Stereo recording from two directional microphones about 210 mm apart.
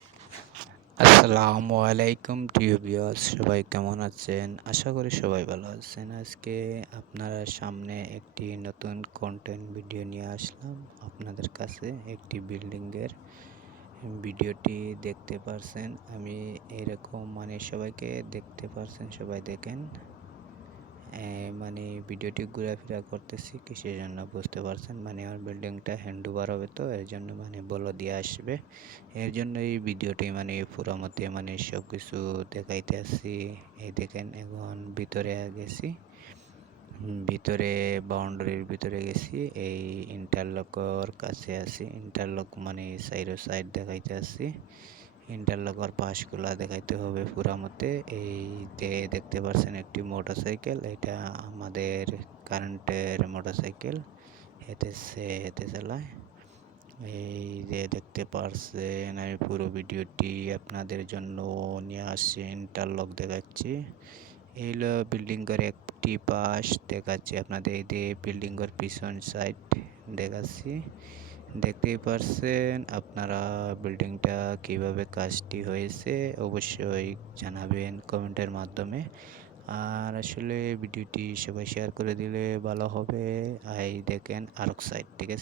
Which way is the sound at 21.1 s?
40° right (ahead or behind).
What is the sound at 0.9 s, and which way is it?
Speech, 45° right (ahead or behind).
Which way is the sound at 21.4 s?
40° right (ahead or behind).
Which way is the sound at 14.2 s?
40° right (ahead or behind).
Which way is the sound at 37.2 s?
45° right (ahead or behind).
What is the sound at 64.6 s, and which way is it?
Speech, 40° right (ahead or behind).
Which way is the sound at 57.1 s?
45° right (ahead or behind).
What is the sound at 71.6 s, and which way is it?
Speech, 40° right (ahead or behind).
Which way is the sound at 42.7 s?
45° right (ahead or behind).